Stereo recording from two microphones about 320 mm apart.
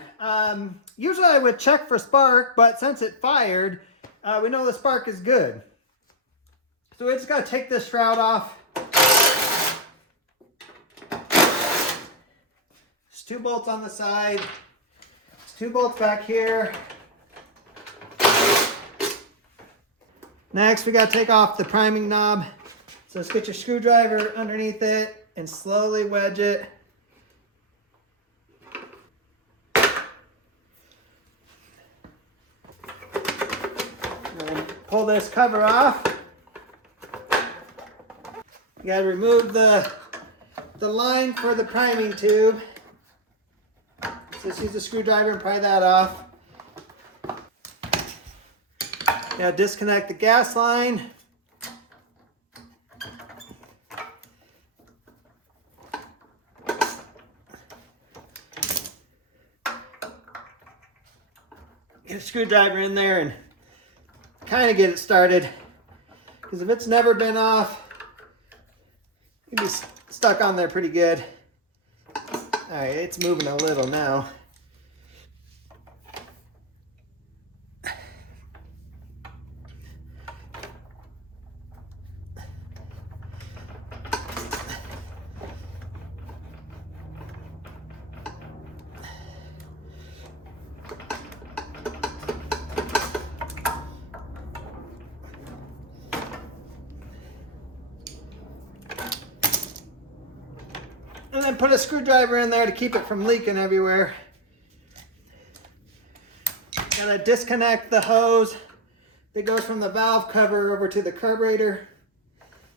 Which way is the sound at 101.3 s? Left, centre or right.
Centre.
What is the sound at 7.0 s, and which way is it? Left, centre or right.
Speech, centre.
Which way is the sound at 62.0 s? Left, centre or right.
Right.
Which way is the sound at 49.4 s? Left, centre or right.
Centre.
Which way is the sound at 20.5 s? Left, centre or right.
Right.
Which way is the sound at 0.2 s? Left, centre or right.
Centre.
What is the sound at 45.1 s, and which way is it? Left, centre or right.
Speech, centre.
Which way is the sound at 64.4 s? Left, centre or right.
Centre.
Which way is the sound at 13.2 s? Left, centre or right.
Left.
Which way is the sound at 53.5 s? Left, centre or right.
Centre.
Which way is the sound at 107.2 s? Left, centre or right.
Centre.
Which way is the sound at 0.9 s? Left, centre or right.
Centre.